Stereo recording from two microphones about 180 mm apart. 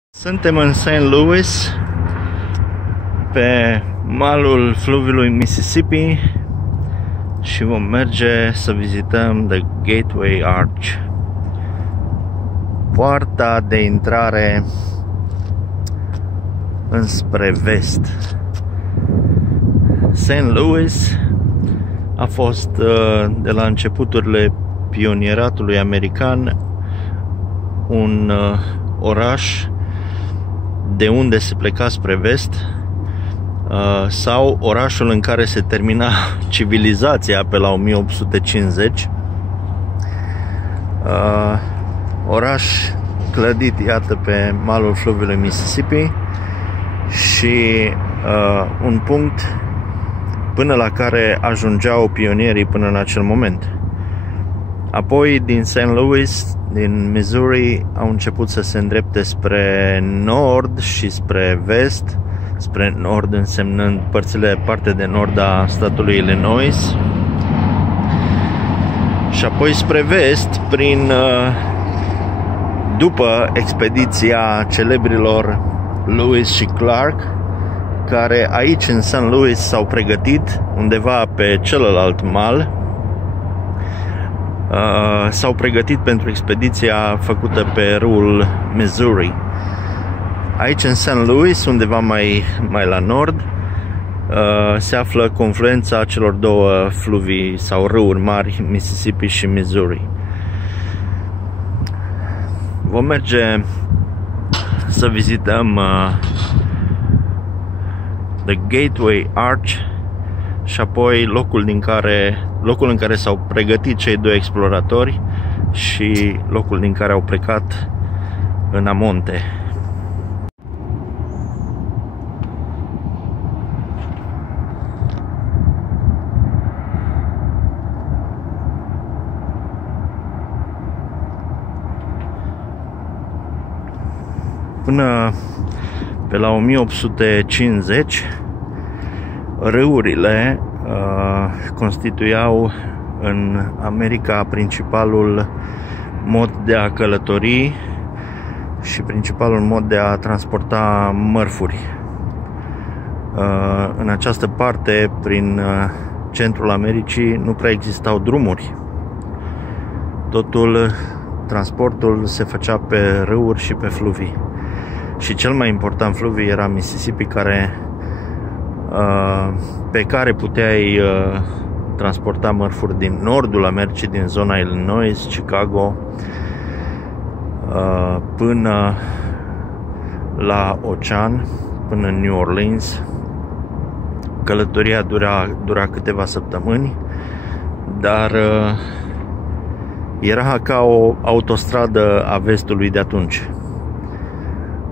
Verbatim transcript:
Suntem în Saint Louis, pe malul fluviului Mississippi, și vom merge să vizităm The Gateway Arch, poarta de intrare înspre vest. Saint Louis a fost de la începuturile pionieratului american un oraș de unde se pleca spre vest, sau orașul în care se termina civilizația pe la o mie opt sute cincizeci. Oraș clădit, iată, pe malul fluviului Mississippi și un punct până la care ajungeau pionierii până în acel moment. Apoi, din Saint Louis, din Missouri, au început să se îndrepte spre nord și spre vest, spre nord însemnând părțile, parte de nord a statului Illinois, și apoi spre vest, prin după expediția celebrilor Lewis și Clark, care aici în Saint Louis s-au pregătit, undeva pe celălalt mal, uh, s-au pregătit pentru expediția făcută pe râul Missouri. Aici în Saint Louis, undeva mai, mai la nord, uh, se află confluența celor două fluvii sau râuri mari, Mississippi și Missouri. Vom merge să vizităm uh, The Gateway Arch și apoi locul, din care, locul în care s-au pregătit cei doi exploratori și locul din care au plecat în amonte. Până pe la o mie opt sute cincizeci, râurile uh, constituiau în America principalul mod de a călători și principalul mod de a transporta mărfuri. Uh, în această parte, prin uh, centrul Americii, nu prea existau drumuri. Totul, transportul se făcea pe râuri și pe fluvii. Și cel mai important fluviu era Mississippi, care, pe care puteai transporta mărfuri din nordul Americii, din zona Illinois, Chicago, până la ocean, până în New Orleans. Călătoria dura, dura câteva săptămâni, dar era ca o autostradă a vestului de atunci.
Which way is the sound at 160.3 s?
15° left (ahead or behind).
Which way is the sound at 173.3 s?
15° left (ahead or behind).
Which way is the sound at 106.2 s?
30° left (ahead or behind).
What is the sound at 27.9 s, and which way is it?
Speech, centre (ahead or behind).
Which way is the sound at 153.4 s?
15° left (ahead or behind).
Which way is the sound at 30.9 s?
Centre (ahead or behind).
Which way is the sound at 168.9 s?
15° left (ahead or behind).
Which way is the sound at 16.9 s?
15° left (ahead or behind).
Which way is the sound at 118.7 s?
5° left (ahead or behind).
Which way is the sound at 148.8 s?
15° left (ahead or behind).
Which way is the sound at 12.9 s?
15° left (ahead or behind).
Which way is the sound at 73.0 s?
15° left (ahead or behind).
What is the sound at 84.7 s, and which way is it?
Speech, 10° left (ahead or behind).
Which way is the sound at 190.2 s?
15° left (ahead or behind).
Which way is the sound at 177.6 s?
10° left (ahead or behind).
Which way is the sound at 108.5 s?
5° left (ahead or behind).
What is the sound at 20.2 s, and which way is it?
Speech, 10° left (ahead or behind).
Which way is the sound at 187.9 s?
5° left (ahead or behind).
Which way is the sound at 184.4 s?
10° left (ahead or behind).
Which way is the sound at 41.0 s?
15° left (ahead or behind).